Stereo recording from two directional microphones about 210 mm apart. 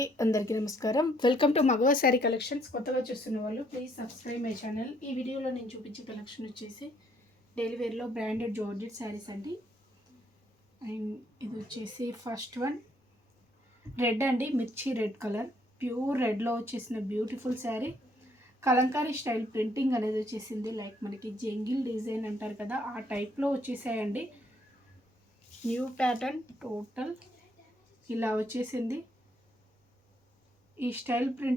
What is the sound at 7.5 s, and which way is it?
Speech, 5° left (ahead or behind).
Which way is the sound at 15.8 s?
10° right (ahead or behind).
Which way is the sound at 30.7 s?
10° right (ahead or behind).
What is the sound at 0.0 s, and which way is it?
Speech, 15° left (ahead or behind).